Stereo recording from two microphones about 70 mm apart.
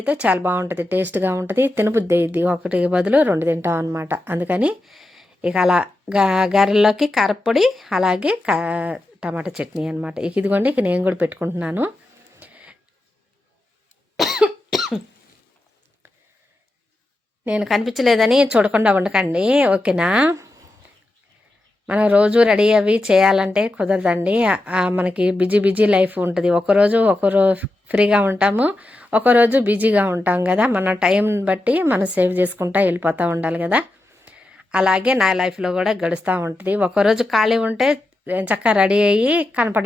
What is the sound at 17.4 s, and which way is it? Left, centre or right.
A woman's voice, centre.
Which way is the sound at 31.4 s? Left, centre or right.
Right.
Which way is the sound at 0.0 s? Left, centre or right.
Centre.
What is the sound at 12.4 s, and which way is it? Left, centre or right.
Printer, right.